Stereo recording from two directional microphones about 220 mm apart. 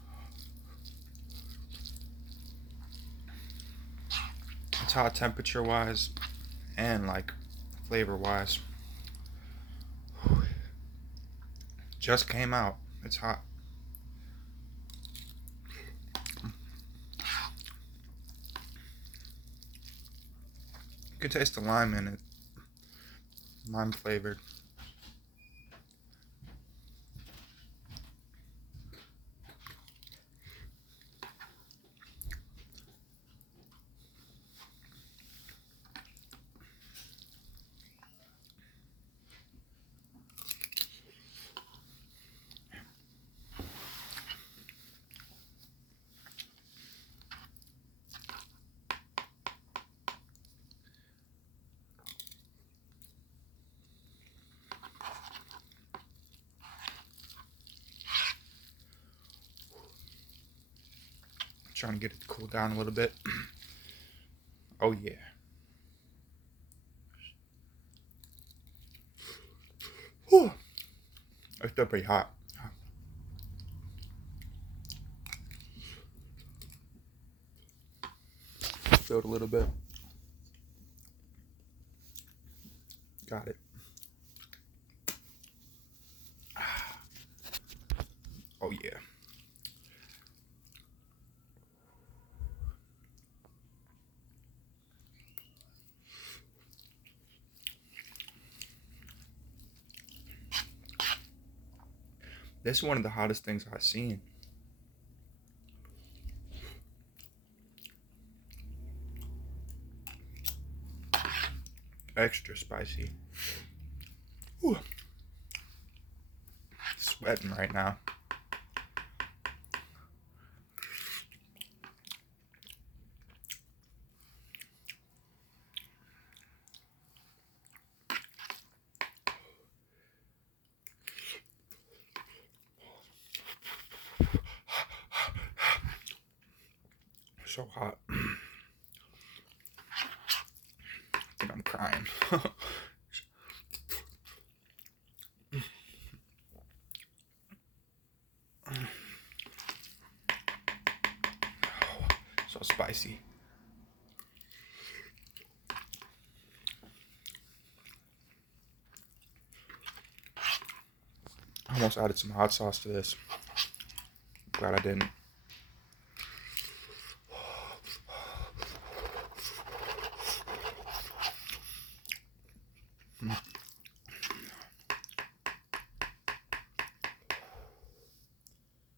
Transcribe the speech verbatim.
It's hot temperature wise and like flavor wise. Just came out. It's hot. You can taste the lime in it. Lime flavored. Trying to get it to cool down a little bit. Oh yeah. Whew. It's still pretty hot. Filled a little bit. Got it. Oh yeah. This is one of the hottest things I've seen. Extra spicy. Whew. Sweating right now. So hot. I think I'm crying. So spicy. I almost added some hot sauce to this. Glad I didn't.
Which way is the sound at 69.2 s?
20° left (ahead or behind).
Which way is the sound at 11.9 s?
10° left (ahead or behind).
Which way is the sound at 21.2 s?
10° left (ahead or behind).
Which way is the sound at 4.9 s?
10° left (ahead or behind).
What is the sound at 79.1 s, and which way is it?
Speech, centre (ahead or behind).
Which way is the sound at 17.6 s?
10° left (ahead or behind).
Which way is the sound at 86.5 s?
15° left (ahead or behind).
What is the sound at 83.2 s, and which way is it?
Speech, 10° left (ahead or behind).